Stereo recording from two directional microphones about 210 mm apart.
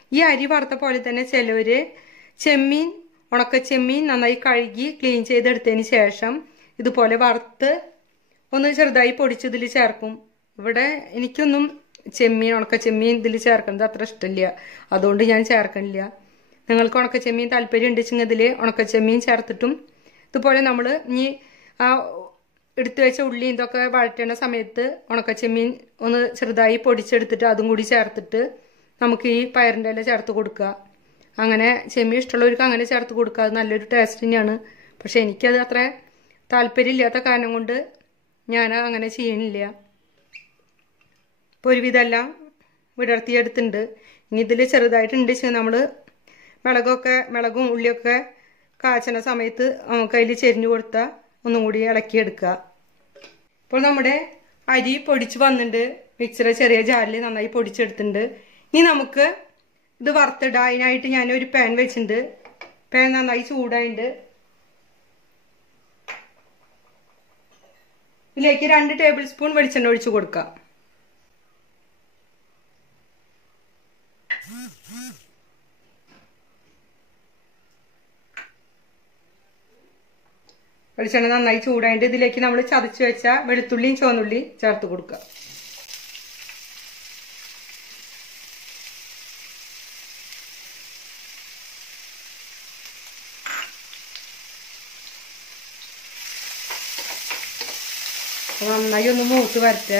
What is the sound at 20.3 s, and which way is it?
A woman's voice, 45° left (ahead or behind).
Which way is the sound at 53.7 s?
45° left (ahead or behind).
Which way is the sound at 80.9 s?
50° left (ahead or behind).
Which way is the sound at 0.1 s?
50° left (ahead or behind).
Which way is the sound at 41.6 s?
50° left (ahead or behind).